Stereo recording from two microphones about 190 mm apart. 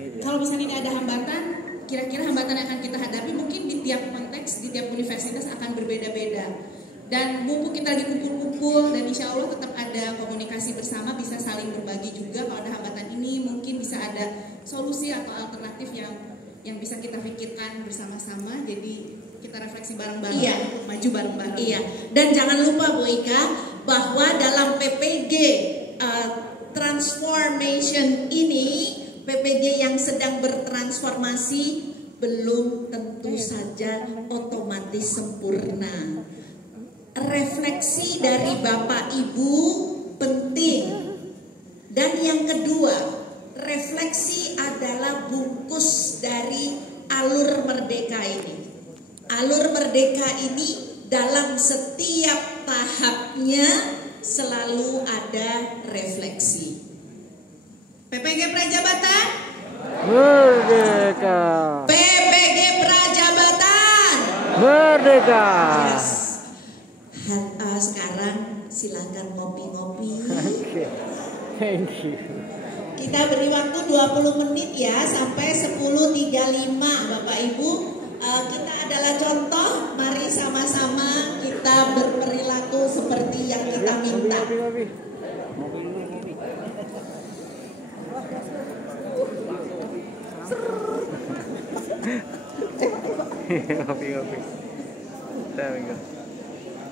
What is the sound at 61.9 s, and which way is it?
Music, 50° left (ahead or behind).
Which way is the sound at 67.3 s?
50° left (ahead or behind).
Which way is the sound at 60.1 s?
5° right (ahead or behind).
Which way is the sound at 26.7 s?
50° left (ahead or behind).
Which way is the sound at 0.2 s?
35° left (ahead or behind).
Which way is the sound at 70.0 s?
50° left (ahead or behind).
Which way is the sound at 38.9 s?
50° left (ahead or behind).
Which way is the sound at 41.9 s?
50° left (ahead or behind).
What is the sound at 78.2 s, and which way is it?
Music, 45° left (ahead or behind).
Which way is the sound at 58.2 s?
50° left (ahead or behind).